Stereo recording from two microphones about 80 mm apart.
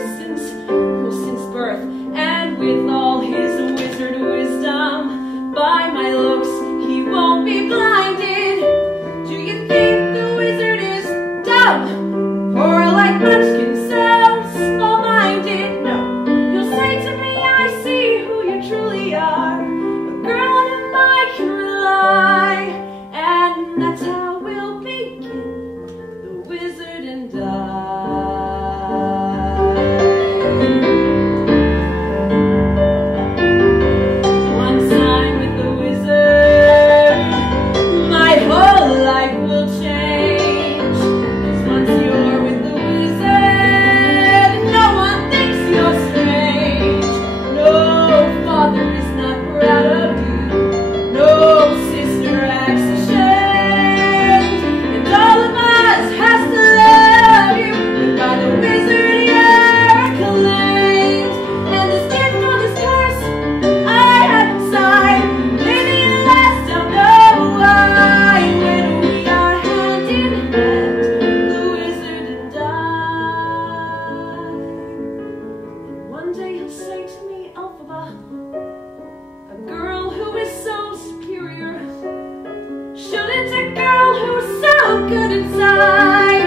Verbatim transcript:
since, since birth. And with all his wizard wisdom, by my looks he won't be blinded. Do you think the wizard is dumb, or like Munchkin sounds small-minded? No, you'll say to me, I see who you truly are, a girl on whom I can rely. And that's how we'll begin, the wizard and I. Once I'm with the wizard, my whole life will change. 'Cause once you're with the wizard, no one thinks you're strange. No father is not proud of you, no sister acts ashamed, and all of us has to love you. And by the wizard you're acclaimed. And this gift or this curse I have inside, maybe it lasts, don't know why. When we are hand in hand, the wizard and I. And one day he'll say to me, Elphaba, a girl who is so superior, shouldn't a girl who's so good inside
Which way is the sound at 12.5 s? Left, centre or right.
Centre.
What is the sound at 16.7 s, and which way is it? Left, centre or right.
Music, centre.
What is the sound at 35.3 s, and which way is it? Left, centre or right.
Music, centre.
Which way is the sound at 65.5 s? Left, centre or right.
Centre.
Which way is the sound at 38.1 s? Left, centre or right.
Centre.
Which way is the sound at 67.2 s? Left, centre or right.
Centre.